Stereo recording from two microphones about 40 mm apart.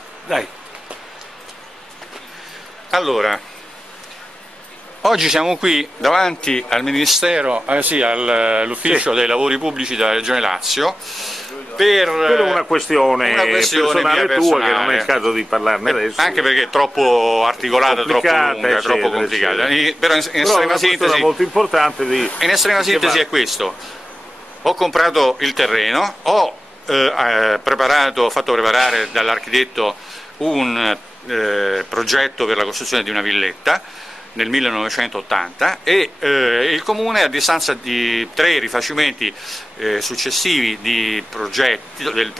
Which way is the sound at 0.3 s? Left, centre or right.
Centre.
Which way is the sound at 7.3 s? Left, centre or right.
Right.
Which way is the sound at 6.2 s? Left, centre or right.
Centre.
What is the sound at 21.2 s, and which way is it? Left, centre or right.
Speech, centre.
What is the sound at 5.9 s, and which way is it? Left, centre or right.
Speech, centre.